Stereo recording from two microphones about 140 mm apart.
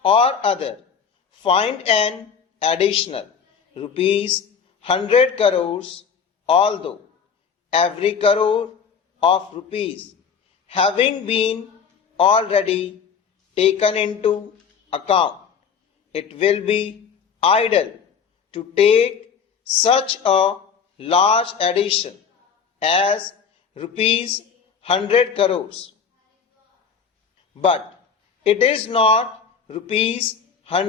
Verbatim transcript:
or other. Find an additional rupees one hundred crores, although every crore of rupees having been already taken into account, it will be idle to take such a large addition as rupees one hundred crores. But it is not rupees one hundred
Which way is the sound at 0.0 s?
40° left (ahead or behind).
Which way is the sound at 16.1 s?
40° left (ahead or behind).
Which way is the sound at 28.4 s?
45° left (ahead or behind).